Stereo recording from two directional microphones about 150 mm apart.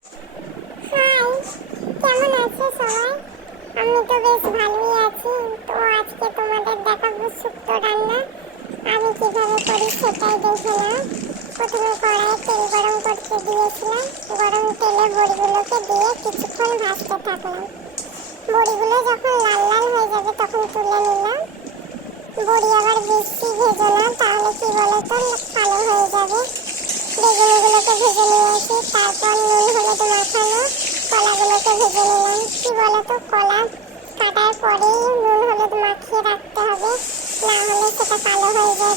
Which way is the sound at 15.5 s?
25° right (ahead or behind).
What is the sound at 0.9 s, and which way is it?
Cat, 35° right (ahead or behind).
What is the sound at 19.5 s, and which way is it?
Cat, 25° right (ahead or behind).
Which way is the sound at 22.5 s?
25° right (ahead or behind).